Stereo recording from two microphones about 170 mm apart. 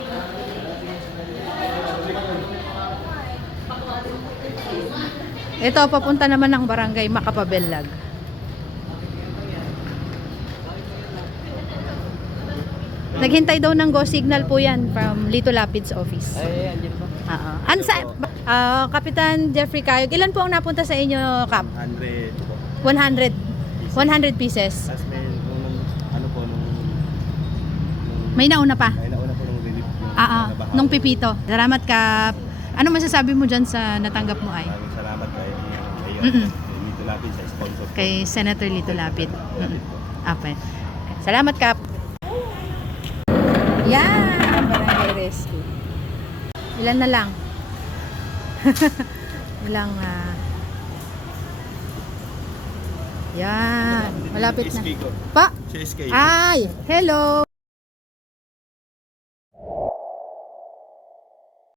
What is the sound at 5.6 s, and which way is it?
A woman's voice, 10° right (ahead or behind).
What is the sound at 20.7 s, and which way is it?
A woman's voice, 15° right (ahead or behind).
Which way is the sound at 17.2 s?
5° right (ahead or behind).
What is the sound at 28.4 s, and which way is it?
A woman's voice, 20° right (ahead or behind).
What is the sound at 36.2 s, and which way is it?
Speech, 80° right.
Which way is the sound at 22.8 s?
20° right (ahead or behind).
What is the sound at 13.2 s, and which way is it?
A woman's voice, 10° right (ahead or behind).